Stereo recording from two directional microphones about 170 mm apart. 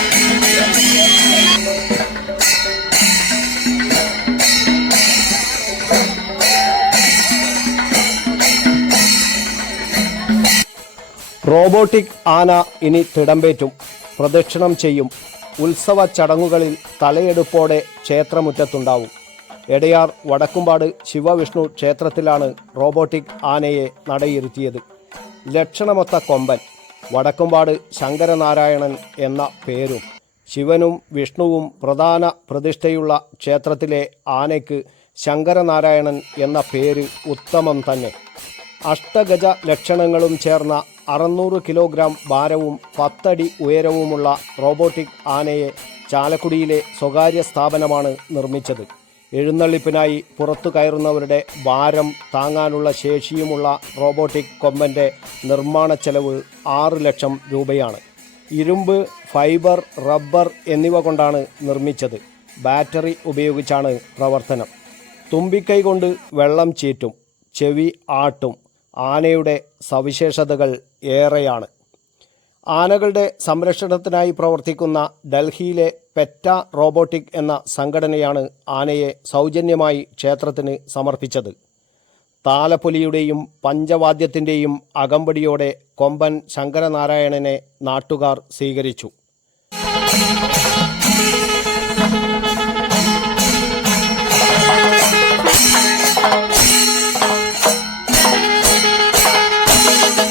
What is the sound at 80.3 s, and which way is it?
A man's voice, 30° left (ahead or behind).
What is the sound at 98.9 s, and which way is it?
Music, 40° right (ahead or behind).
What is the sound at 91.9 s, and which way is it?
Music, centre (ahead or behind).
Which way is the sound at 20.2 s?
35° left (ahead or behind).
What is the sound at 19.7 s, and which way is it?
Speech, 35° left (ahead or behind).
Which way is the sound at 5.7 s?
90° right.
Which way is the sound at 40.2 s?
35° left (ahead or behind).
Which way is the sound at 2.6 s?
90° right.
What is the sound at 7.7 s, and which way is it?
Music, 90° right.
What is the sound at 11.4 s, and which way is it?
Speech, 30° left (ahead or behind).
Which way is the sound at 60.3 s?
35° left (ahead or behind).